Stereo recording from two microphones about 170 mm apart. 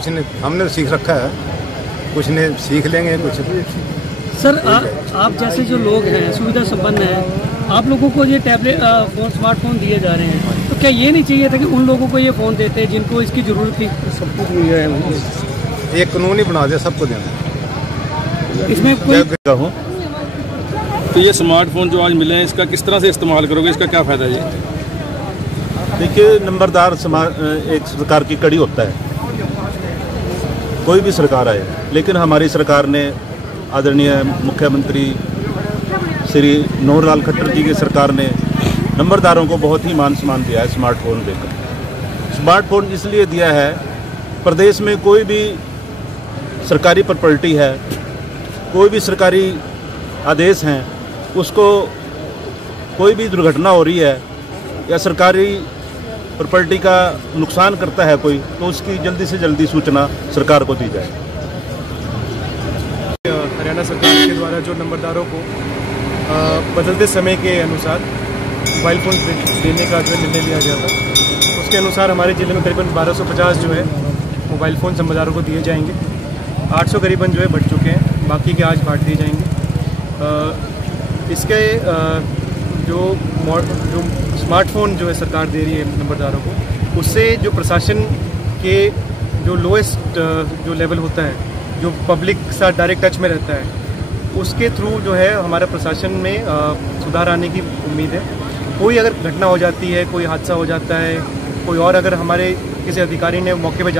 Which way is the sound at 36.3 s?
30° right (ahead or behind).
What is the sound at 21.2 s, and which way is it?
Speech, 35° right (ahead or behind).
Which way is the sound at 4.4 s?
30° left (ahead or behind).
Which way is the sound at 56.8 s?
Centre (ahead or behind).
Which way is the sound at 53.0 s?
Centre (ahead or behind).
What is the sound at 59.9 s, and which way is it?
Speech, centre (ahead or behind).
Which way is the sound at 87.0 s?
Centre (ahead or behind).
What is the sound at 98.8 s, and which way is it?
Speech, 5° right (ahead or behind).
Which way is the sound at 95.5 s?
5° right (ahead or behind).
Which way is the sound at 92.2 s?
5° right (ahead or behind).